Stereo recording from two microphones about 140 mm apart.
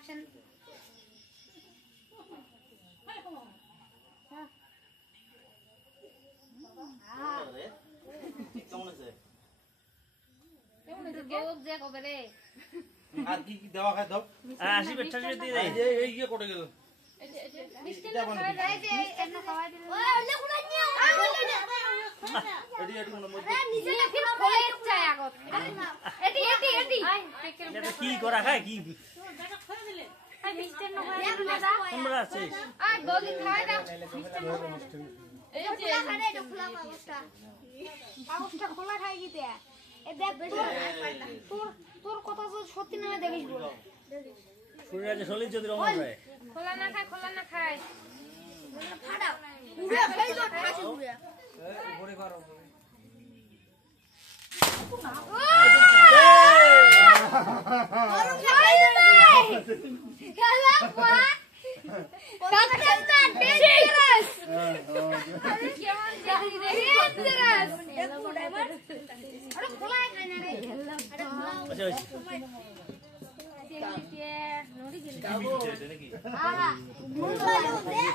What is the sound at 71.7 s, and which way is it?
Speech, centre (ahead or behind).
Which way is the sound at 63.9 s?
5° left (ahead or behind).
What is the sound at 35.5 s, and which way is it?
A child's voice, centre (ahead or behind).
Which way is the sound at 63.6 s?
10° right (ahead or behind).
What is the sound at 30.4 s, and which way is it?
A woman's voice, 15° right (ahead or behind).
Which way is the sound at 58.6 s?
Centre (ahead or behind).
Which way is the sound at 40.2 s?
Centre (ahead or behind).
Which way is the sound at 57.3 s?
30° right (ahead or behind).